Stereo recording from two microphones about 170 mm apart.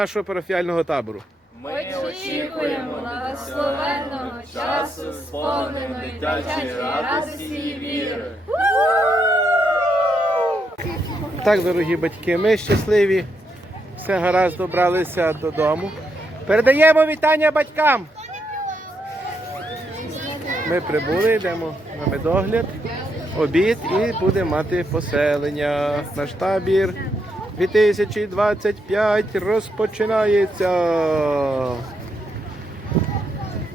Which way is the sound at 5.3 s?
15° left (ahead or behind).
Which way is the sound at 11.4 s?
Centre (ahead or behind).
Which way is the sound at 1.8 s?
15° left (ahead or behind).